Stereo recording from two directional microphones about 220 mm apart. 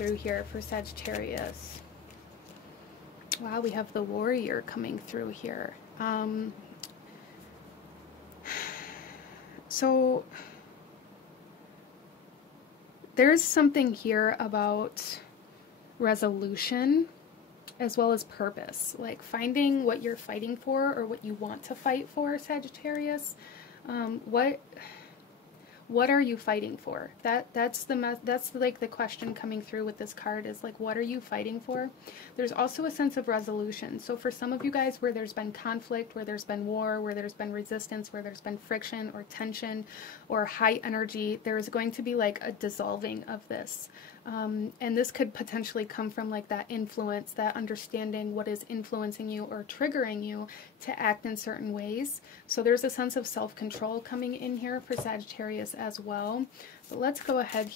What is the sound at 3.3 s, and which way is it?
Speech, 40° left (ahead or behind).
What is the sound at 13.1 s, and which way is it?
Speech, 40° left (ahead or behind).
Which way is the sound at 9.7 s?
40° left (ahead or behind).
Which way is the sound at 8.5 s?
40° left (ahead or behind).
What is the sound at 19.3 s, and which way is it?
Speech, 40° left (ahead or behind).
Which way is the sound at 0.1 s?
45° left (ahead or behind).